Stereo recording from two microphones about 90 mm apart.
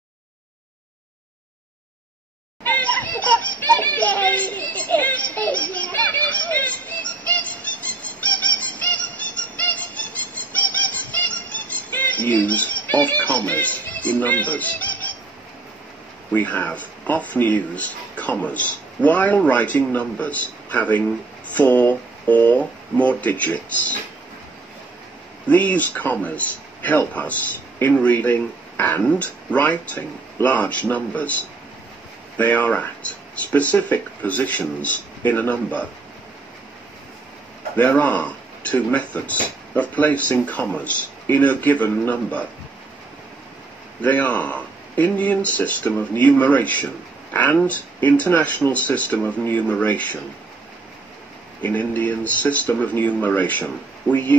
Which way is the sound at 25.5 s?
15° left (ahead or behind).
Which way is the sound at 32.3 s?
20° left (ahead or behind).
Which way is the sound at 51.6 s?
20° left (ahead or behind).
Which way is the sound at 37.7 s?
15° left (ahead or behind).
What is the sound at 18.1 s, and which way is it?
Speech, 15° left (ahead or behind).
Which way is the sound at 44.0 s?
15° left (ahead or behind).